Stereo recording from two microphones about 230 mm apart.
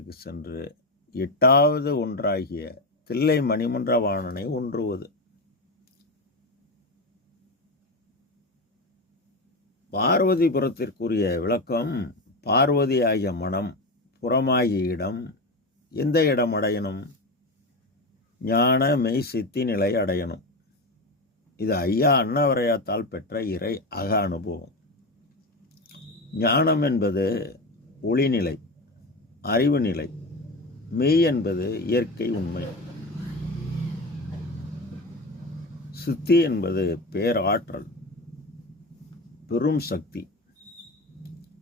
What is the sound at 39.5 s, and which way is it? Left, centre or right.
Speech, left.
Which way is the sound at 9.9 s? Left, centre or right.
Left.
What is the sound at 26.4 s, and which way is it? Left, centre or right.
Speech, left.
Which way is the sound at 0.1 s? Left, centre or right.
Left.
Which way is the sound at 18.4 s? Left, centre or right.
Left.